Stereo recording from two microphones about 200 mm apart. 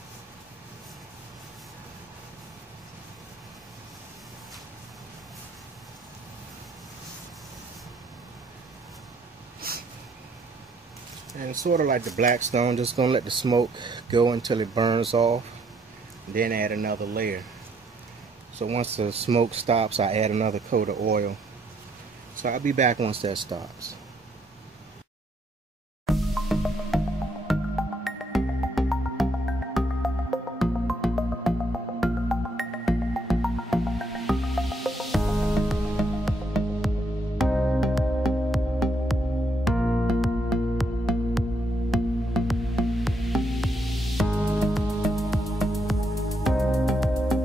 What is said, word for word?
And sort of like the Blackstone, just gonna let the smoke go until it burns off, then add another layer. So once the smoke stops, I add another coat of oil. So I'll be back once that stops.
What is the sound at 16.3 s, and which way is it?
Speech, 45° right (ahead or behind).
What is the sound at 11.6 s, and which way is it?
Speech, 45° right (ahead or behind).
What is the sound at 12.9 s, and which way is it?
Speech, 20° right (ahead or behind).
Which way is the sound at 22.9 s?
30° right (ahead or behind).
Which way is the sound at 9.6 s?
50° right (ahead or behind).